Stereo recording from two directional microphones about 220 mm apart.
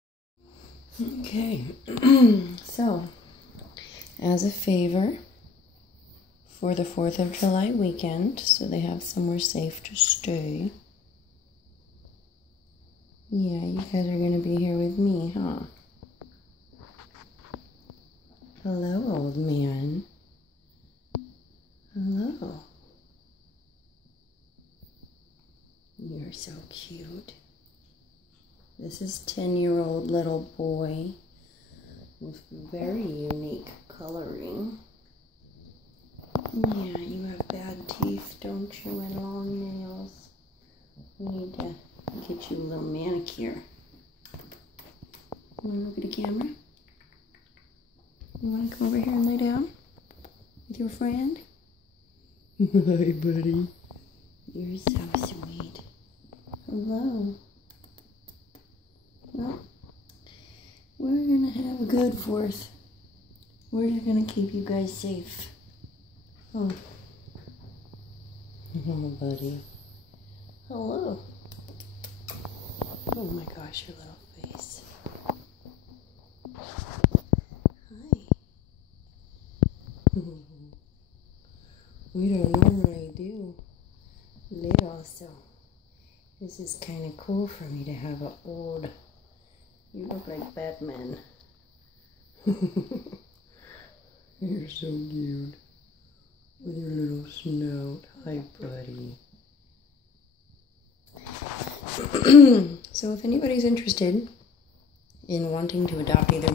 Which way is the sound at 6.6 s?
30° left (ahead or behind).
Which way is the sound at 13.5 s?
20° left (ahead or behind).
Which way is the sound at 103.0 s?
25° left (ahead or behind).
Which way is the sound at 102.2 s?
15° left (ahead or behind).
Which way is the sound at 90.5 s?
10° left (ahead or behind).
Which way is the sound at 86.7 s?
25° left (ahead or behind).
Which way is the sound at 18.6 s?
20° left (ahead or behind).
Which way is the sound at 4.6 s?
30° left (ahead or behind).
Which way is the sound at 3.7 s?
15° left (ahead or behind).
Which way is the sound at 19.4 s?
20° left (ahead or behind).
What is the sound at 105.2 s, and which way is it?
Speech, 20° left (ahead or behind).